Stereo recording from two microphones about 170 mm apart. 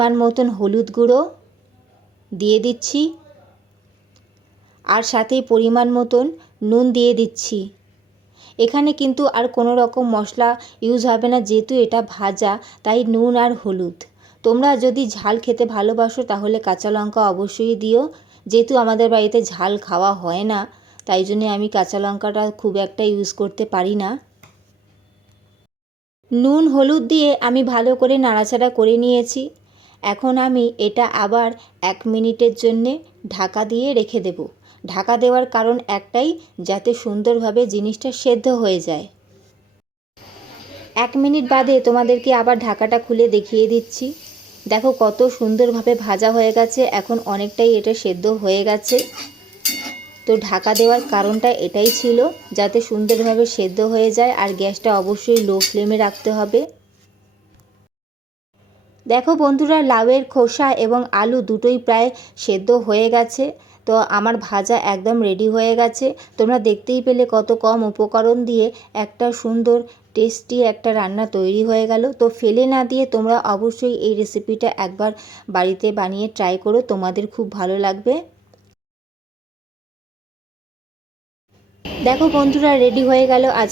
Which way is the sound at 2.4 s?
30° right (ahead or behind).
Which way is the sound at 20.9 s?
25° right (ahead or behind).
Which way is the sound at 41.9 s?
30° right (ahead or behind).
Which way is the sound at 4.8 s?
30° right (ahead or behind).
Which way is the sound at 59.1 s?
25° right (ahead or behind).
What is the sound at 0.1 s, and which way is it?
Speech, 25° right (ahead or behind).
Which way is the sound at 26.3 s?
25° right (ahead or behind).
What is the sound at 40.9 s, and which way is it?
A woman's voice, 25° right (ahead or behind).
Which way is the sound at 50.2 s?
30° right (ahead or behind).